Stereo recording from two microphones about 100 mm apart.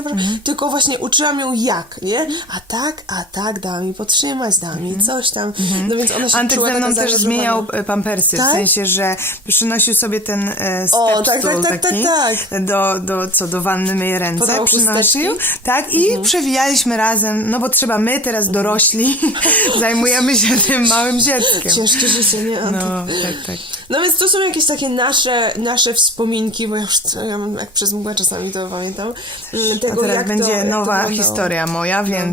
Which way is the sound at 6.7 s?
10° left (ahead or behind).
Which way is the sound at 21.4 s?
50° right (ahead or behind).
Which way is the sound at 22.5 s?
60° right (ahead or behind).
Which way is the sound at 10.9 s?
45° right (ahead or behind).